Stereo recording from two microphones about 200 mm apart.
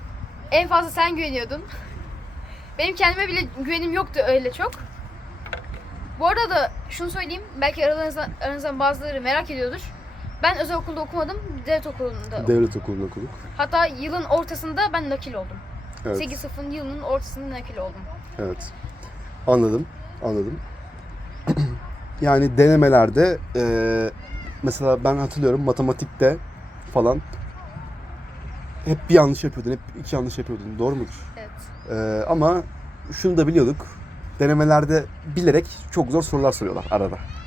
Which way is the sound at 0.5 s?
Centre (ahead or behind).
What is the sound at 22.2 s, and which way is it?
A man's voice, 10° left (ahead or behind).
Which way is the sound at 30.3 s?
30° right (ahead or behind).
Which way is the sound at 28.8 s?
10° right (ahead or behind).